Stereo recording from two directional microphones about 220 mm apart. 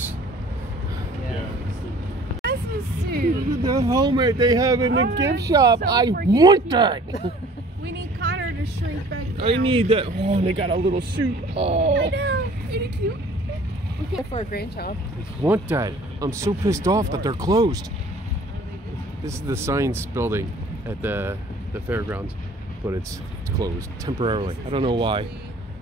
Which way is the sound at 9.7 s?
25° right (ahead or behind).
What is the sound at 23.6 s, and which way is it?
Speech, 20° right (ahead or behind).